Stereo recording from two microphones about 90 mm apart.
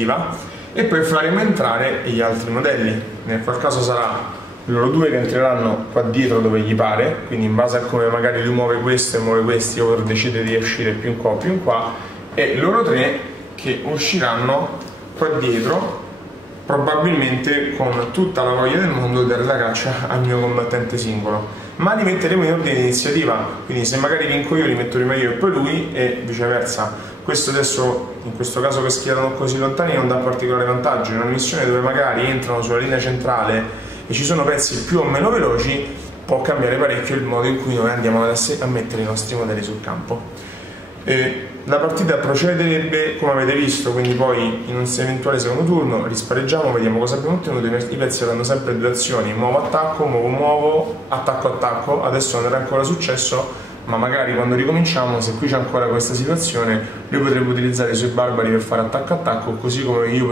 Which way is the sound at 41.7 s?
30° right (ahead or behind).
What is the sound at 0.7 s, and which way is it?
A man's voice, 15° right (ahead or behind).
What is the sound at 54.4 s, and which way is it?
A man's voice, 25° right (ahead or behind).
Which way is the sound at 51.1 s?
30° right (ahead or behind).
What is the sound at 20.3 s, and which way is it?
A man's voice, 30° right (ahead or behind).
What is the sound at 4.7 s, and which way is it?
A man's voice, 20° right (ahead or behind).